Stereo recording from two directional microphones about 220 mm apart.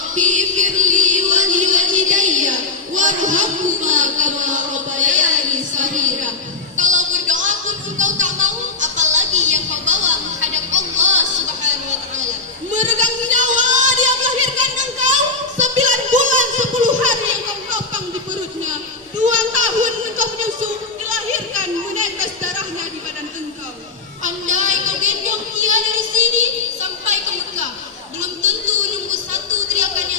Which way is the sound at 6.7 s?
35° right (ahead or behind).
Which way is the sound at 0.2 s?
35° right (ahead or behind).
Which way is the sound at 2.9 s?
35° right (ahead or behind).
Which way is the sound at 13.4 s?
35° right (ahead or behind).